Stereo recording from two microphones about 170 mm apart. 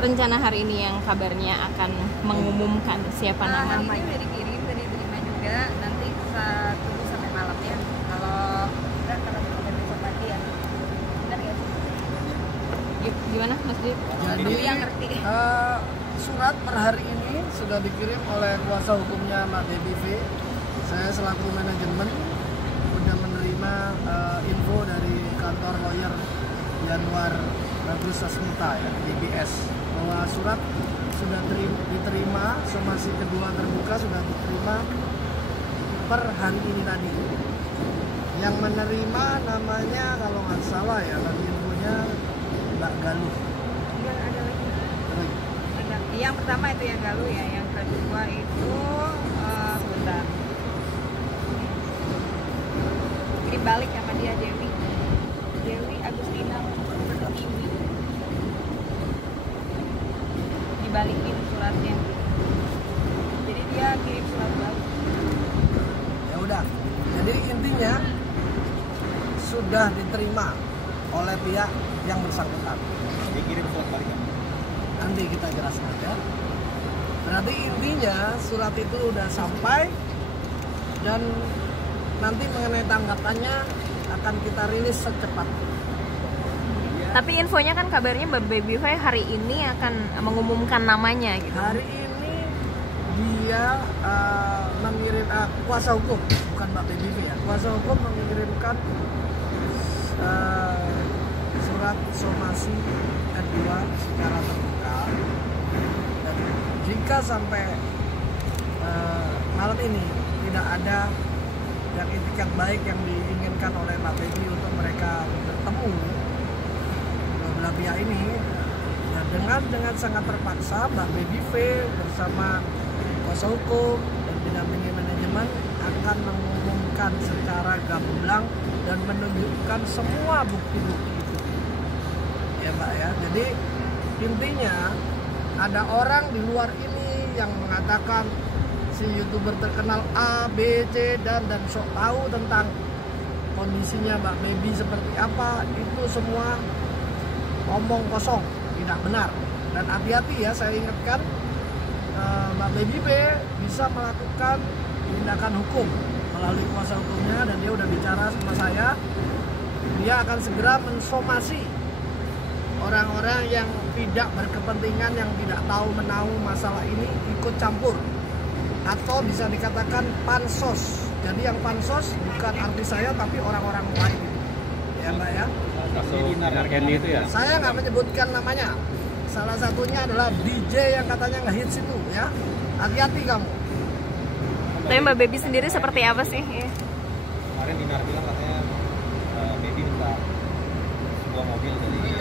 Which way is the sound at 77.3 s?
15° left (ahead or behind).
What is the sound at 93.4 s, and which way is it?
Speech, 10° left (ahead or behind).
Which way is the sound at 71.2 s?
15° left (ahead or behind).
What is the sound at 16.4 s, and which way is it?
Speech, 10° left (ahead or behind).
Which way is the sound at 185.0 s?
10° left (ahead or behind).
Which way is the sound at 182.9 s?
15° left (ahead or behind).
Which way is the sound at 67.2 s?
15° left (ahead or behind).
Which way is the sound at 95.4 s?
10° left (ahead or behind).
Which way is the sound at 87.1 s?
15° left (ahead or behind).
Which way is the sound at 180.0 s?
15° left (ahead or behind).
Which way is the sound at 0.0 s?
25° right (ahead or behind).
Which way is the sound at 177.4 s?
15° left (ahead or behind).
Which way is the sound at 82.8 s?
15° left (ahead or behind).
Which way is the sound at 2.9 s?
30° right (ahead or behind).